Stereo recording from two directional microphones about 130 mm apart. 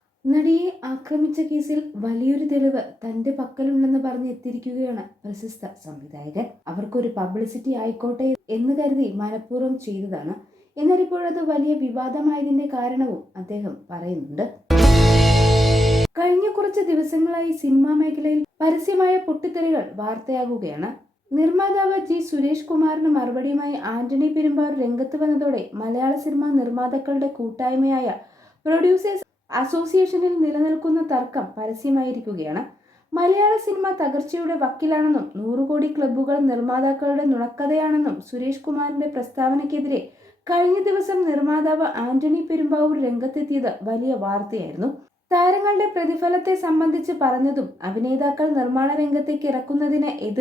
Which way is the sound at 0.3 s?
25° right (ahead or behind).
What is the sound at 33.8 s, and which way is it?
A woman's voice, 25° right (ahead or behind).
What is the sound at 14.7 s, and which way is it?
Music, centre (ahead or behind).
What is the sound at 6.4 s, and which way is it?
A woman's voice, 25° right (ahead or behind).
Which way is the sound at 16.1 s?
20° right (ahead or behind).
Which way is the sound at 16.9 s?
20° right (ahead or behind).